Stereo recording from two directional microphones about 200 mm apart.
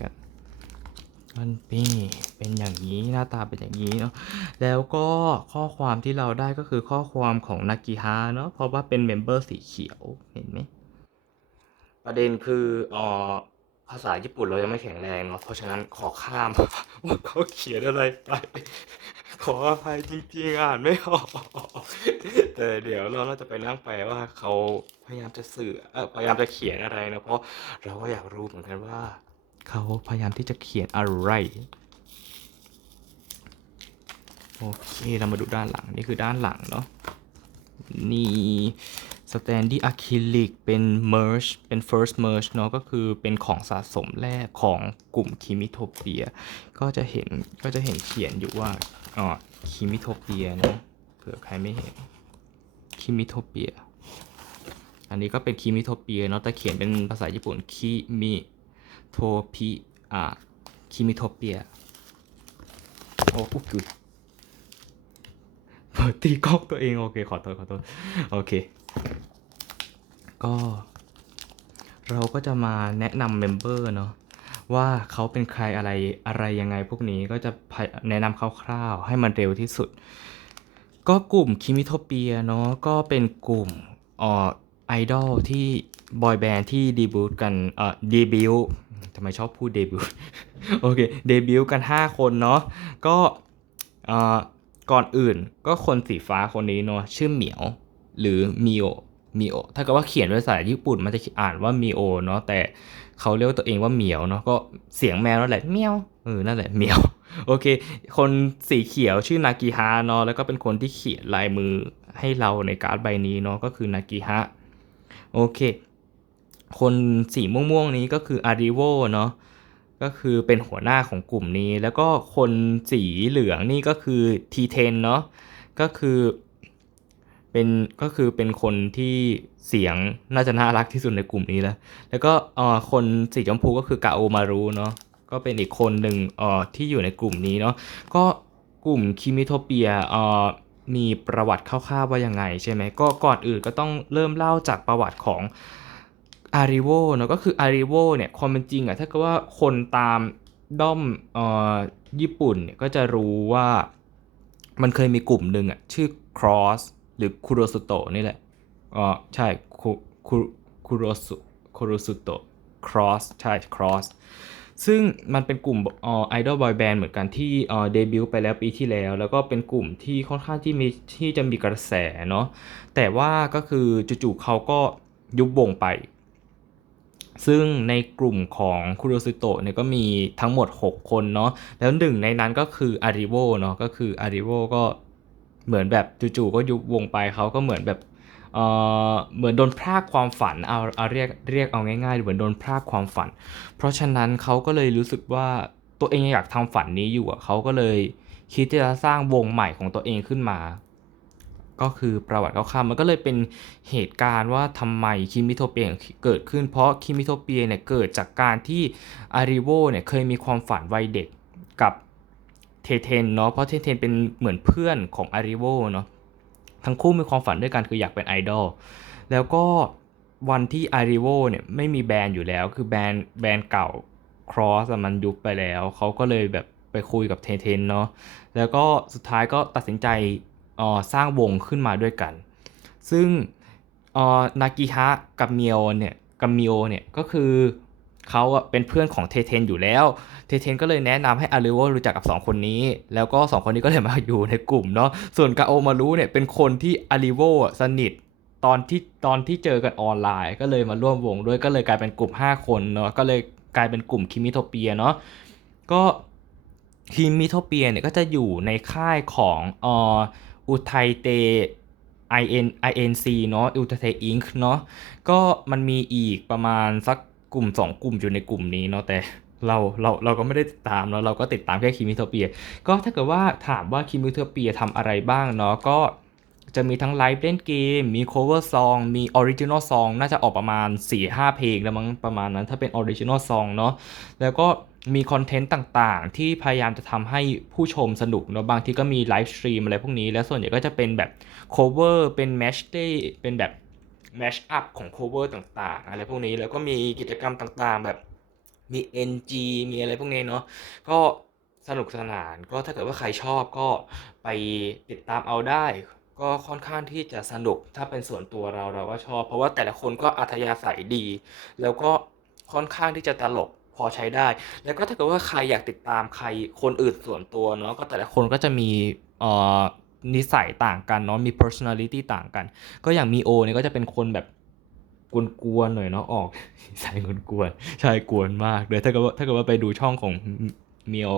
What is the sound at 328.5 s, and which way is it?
Speech, 25° right (ahead or behind).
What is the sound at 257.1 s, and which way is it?
Speech, 20° right (ahead or behind).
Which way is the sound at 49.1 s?
20° right (ahead or behind).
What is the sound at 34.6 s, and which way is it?
Speech, 20° right (ahead or behind).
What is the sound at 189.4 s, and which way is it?
Speech, centre (ahead or behind).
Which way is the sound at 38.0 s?
25° right (ahead or behind).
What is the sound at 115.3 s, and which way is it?
Speech, 30° right (ahead or behind).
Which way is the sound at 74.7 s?
10° right (ahead or behind).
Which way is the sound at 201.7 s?
10° right (ahead or behind).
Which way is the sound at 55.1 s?
25° right (ahead or behind).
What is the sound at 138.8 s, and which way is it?
Speech, 5° right (ahead or behind).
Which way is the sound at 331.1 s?
Centre (ahead or behind).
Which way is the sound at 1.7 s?
25° right (ahead or behind).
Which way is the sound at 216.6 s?
15° right (ahead or behind).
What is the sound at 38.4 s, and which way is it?
Speech, 40° right (ahead or behind).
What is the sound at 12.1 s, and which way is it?
Speech, 20° right (ahead or behind).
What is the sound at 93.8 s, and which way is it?
Typing, 25° right (ahead or behind).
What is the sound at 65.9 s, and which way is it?
Speech, 5° right (ahead or behind).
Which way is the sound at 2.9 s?
5° right (ahead or behind).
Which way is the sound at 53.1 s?
35° right (ahead or behind).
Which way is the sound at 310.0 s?
25° right (ahead or behind).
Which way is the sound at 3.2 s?
25° right (ahead or behind).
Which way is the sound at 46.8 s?
40° right (ahead or behind).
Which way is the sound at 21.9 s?
15° right (ahead or behind).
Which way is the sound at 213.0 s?
15° right (ahead or behind).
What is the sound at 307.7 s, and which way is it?
Speech, 5° left (ahead or behind).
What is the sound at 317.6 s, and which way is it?
Speech, 30° right (ahead or behind).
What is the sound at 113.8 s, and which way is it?
Speech, 15° right (ahead or behind).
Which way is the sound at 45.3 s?
20° right (ahead or behind).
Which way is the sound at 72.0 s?
20° right (ahead or behind).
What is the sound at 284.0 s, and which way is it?
Speech, centre (ahead or behind).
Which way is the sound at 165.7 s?
Centre (ahead or behind).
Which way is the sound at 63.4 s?
20° right (ahead or behind).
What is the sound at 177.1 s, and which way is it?
Speech, 5° right (ahead or behind).